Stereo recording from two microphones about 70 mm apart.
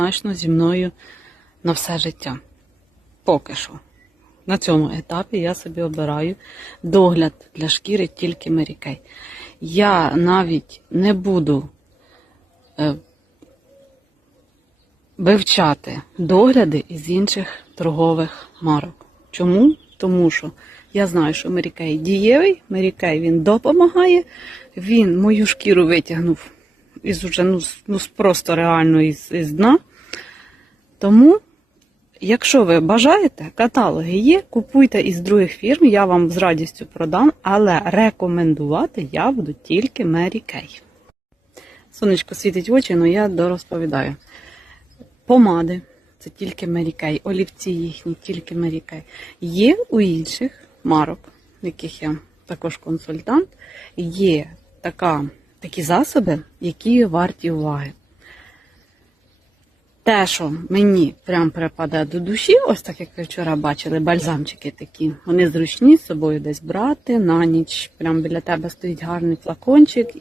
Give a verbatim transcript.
Значно зі мною на все життя. Поки що. На цьому етапі я собі обираю догляд для шкіри тільки Mary Kay. Я навіть не буду е, вивчати догляди із інших торгових марок. Чому? Тому що я знаю, що Mary Kay дієвий, Mary Kay він допомагає, він мою шкіру витягнув із уже, ну, ну просто реально із, із дна. Тому, якщо ви бажаєте, каталоги є, купуйте із других фірм, я вам з радістю продам, але рекомендувати я буду тільки Mary Kay. Сонечко світить в очі, але я дорозповідаю. Помади – це тільки Mary Kay, олівці їхні – тільки Mary Kay. Є у інших марок, в яких я також консультант, є така, такі засоби, які варті уваги. Те, що мені прям припадає до душі, ось так, як ви вчора бачили, бальзамчики такі. Вони зручні з собою десь брати, на ніч прям біля тебе стоїть гарний флакончик.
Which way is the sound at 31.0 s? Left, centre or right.
Centre.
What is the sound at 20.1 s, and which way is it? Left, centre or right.
Speech, left.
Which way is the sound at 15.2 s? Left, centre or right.
Left.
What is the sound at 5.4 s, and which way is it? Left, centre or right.
Speech, left.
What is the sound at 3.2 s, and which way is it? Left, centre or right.
Speech, centre.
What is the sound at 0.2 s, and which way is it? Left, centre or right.
Speech, left.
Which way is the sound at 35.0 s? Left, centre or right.
Centre.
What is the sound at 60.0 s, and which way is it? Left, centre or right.
Speech, centre.